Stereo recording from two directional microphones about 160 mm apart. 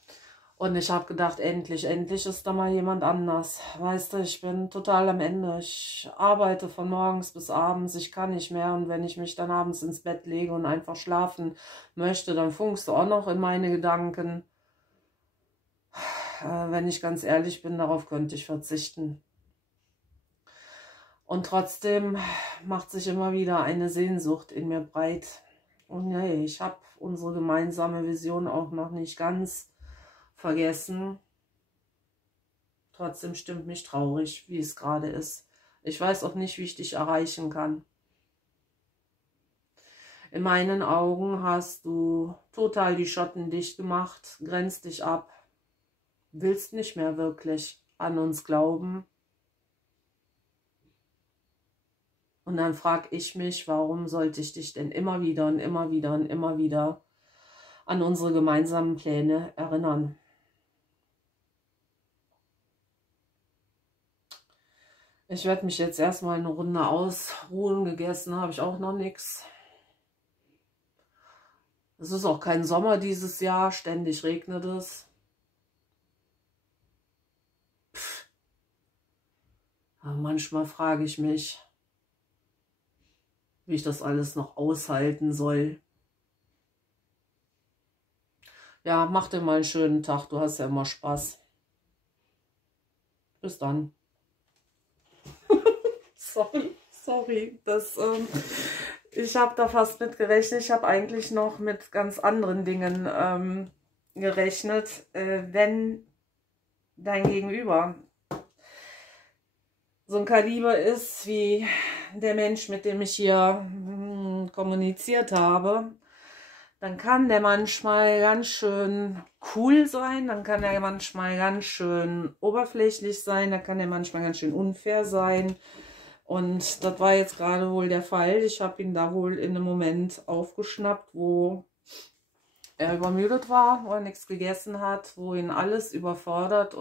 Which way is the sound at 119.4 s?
Centre (ahead or behind).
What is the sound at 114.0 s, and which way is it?
Speech, 40° right (ahead or behind).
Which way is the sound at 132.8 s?
20° right (ahead or behind).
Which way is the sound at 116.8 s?
15° right (ahead or behind).